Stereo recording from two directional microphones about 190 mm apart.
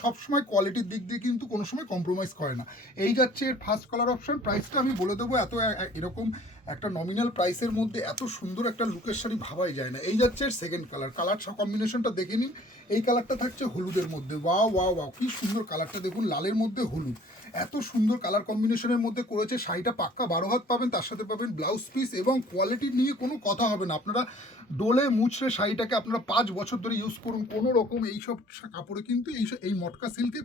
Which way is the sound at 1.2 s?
45° left (ahead or behind).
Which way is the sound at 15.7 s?
50° left (ahead or behind).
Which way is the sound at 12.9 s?
45° left (ahead or behind).